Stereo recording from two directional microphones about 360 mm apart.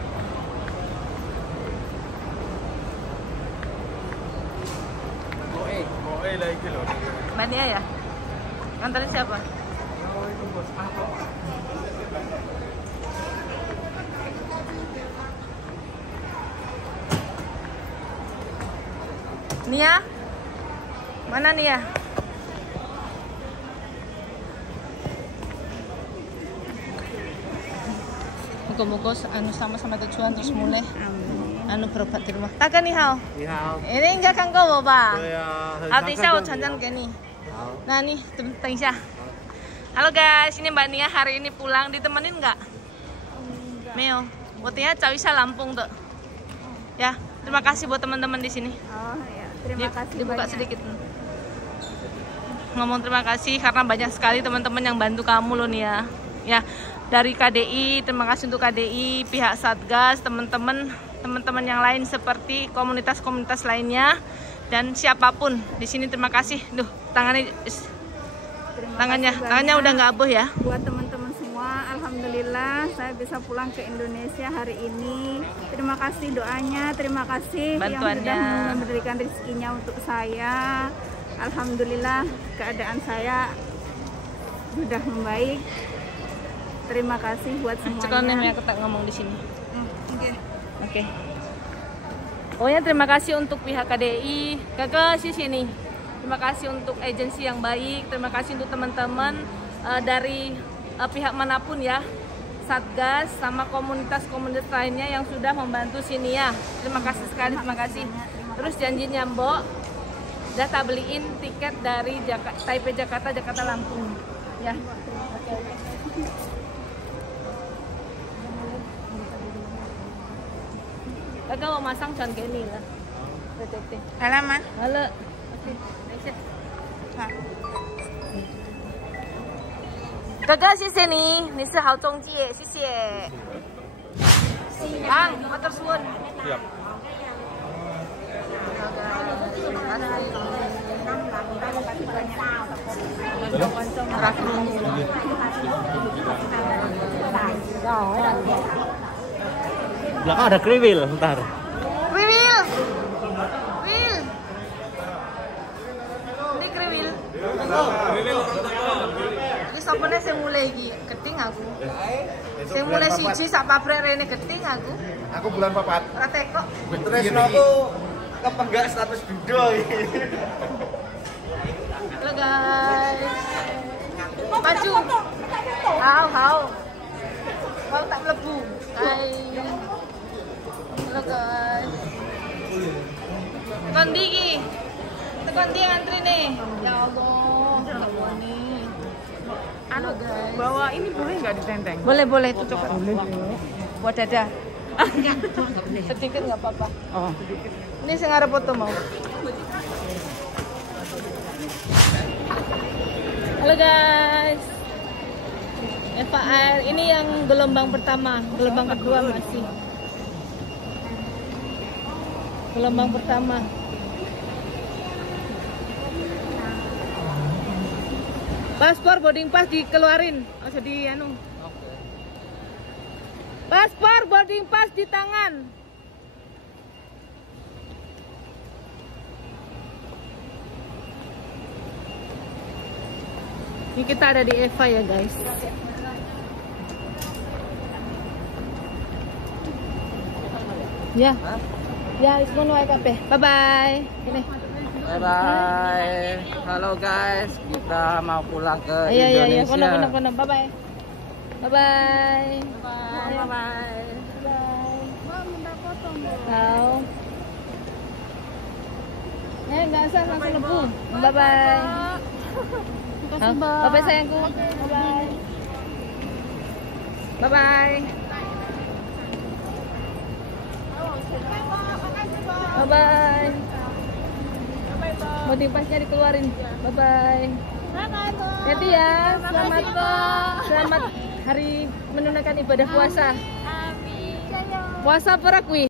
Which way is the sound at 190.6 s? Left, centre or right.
Centre.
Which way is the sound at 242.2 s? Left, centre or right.
Left.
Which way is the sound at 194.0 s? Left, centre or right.
Centre.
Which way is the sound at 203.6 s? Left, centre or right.
Left.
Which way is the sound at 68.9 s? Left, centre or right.
Centre.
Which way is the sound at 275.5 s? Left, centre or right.
Left.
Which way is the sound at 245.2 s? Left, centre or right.
Centre.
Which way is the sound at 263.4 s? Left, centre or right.
Left.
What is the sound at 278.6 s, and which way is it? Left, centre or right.
A woman's voice, left.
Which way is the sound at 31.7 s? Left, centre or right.
Centre.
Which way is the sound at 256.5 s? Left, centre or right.
Left.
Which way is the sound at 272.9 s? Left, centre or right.
Left.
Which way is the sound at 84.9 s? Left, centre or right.
Centre.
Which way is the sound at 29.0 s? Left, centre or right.
Centre.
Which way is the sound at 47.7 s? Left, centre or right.
Centre.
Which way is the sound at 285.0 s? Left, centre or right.
Left.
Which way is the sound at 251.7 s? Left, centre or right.
Left.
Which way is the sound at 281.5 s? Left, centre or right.
Left.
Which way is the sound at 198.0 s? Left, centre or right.
Centre.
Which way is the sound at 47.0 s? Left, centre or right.
Centre.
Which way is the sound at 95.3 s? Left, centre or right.
Centre.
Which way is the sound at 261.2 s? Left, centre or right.
Left.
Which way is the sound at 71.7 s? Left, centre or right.
Centre.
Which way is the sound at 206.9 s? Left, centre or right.
Centre.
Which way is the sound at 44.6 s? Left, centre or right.
Centre.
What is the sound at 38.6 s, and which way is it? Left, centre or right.
A woman's voice, centre.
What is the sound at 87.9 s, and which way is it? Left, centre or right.
A woman's voice, centre.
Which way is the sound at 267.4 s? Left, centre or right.
Left.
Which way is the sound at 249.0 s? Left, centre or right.
Left.